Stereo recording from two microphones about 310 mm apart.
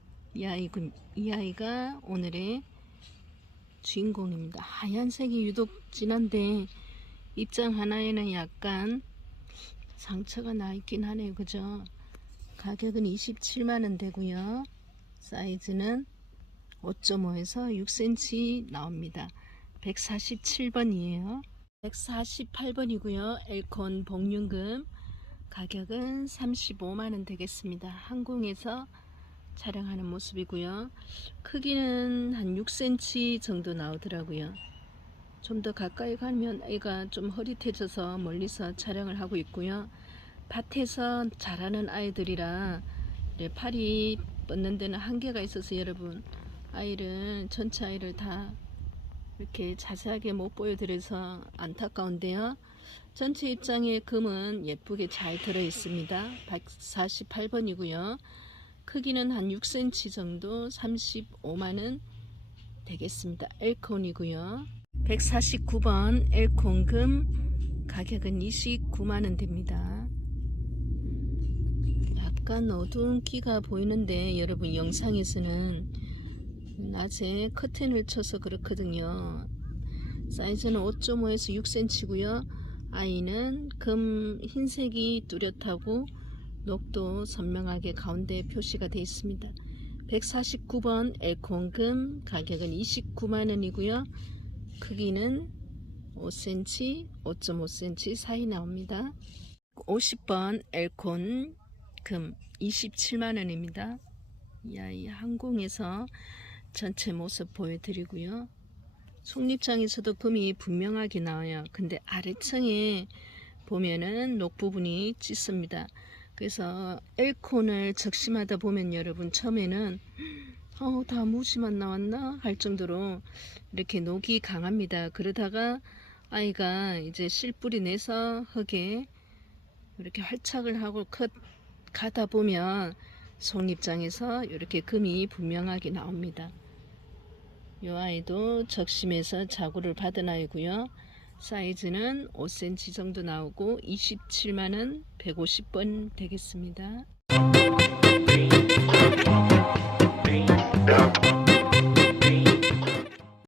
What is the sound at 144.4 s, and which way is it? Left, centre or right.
Speech, centre.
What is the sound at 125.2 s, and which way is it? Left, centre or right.
Speech, centre.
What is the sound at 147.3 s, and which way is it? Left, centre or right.
Music, centre.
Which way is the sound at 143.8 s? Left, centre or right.
Right.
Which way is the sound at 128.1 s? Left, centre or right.
Centre.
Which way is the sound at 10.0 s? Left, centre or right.
Centre.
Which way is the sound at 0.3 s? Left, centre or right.
Centre.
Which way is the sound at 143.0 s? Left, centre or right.
Centre.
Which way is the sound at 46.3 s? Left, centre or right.
Right.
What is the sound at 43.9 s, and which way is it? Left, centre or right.
Speech, centre.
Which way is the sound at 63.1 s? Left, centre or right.
Right.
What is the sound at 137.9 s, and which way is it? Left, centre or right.
Speech, centre.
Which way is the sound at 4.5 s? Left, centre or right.
Centre.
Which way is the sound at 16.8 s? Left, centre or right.
Centre.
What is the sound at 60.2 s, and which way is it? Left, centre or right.
Speech, centre.